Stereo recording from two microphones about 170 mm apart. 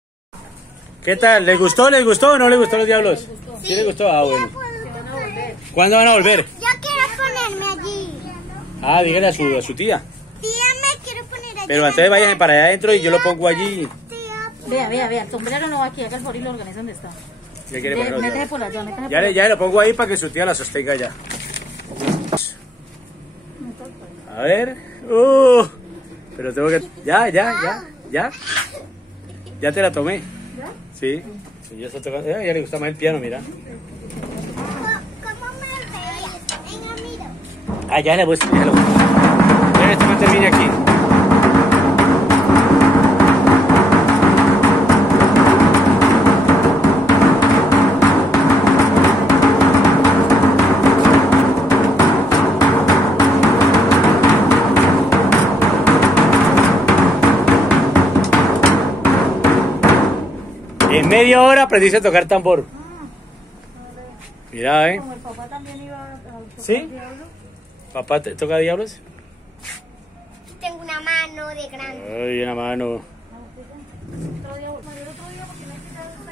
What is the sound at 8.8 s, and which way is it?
Speech, 35° left (ahead or behind).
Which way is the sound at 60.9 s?
Centre (ahead or behind).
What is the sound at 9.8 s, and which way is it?
A man's voice, 25° left (ahead or behind).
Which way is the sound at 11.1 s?
55° left (ahead or behind).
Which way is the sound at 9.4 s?
50° left (ahead or behind).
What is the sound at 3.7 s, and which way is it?
Speech, 35° left (ahead or behind).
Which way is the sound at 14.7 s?
75° left (ahead or behind).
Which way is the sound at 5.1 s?
65° left (ahead or behind).